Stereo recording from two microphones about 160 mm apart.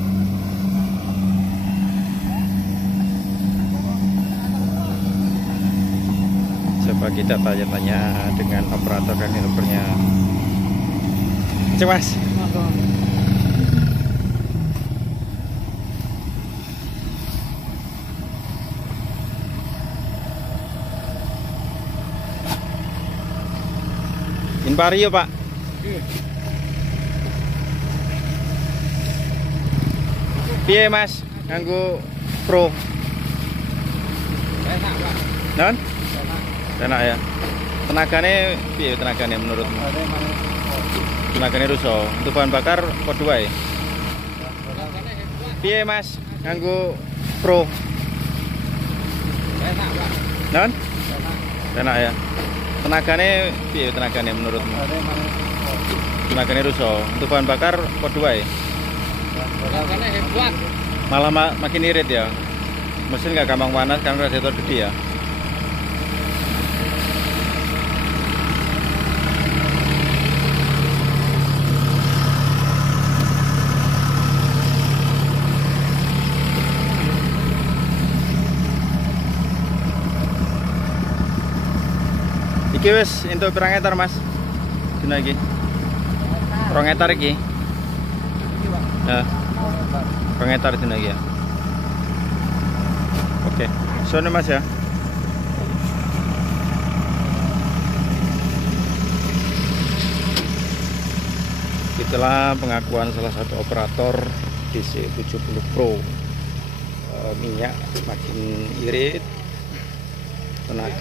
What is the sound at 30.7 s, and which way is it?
Speech, 20° right (ahead or behind).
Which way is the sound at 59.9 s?
60° right (ahead or behind).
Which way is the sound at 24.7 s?
10° right (ahead or behind).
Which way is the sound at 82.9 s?
10° right (ahead or behind).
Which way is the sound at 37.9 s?
5° right (ahead or behind).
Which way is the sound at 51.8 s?
15° right (ahead or behind).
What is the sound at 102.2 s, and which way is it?
Speech, centre (ahead or behind).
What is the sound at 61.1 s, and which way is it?
Speech, 10° right (ahead or behind).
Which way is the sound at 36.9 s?
20° right (ahead or behind).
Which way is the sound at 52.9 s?
5° right (ahead or behind).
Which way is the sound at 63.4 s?
10° right (ahead or behind).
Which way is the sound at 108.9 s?
Centre (ahead or behind).